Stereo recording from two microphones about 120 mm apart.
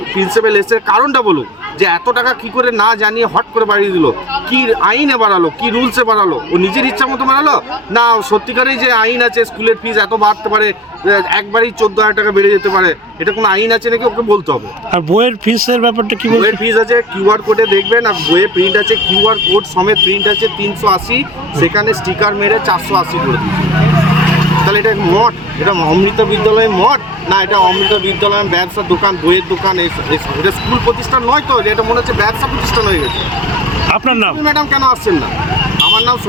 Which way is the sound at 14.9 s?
90° right.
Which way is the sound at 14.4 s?
50° right (ahead or behind).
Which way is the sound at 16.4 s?
30° right (ahead or behind).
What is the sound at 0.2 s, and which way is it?
Speech, 30° right (ahead or behind).